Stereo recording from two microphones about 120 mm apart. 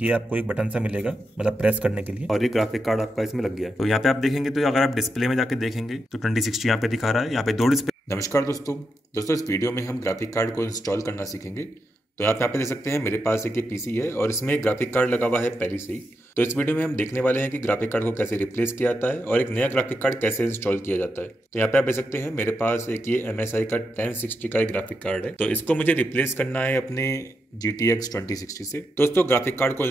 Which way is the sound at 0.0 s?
15° right (ahead or behind).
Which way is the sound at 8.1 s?
25° left (ahead or behind).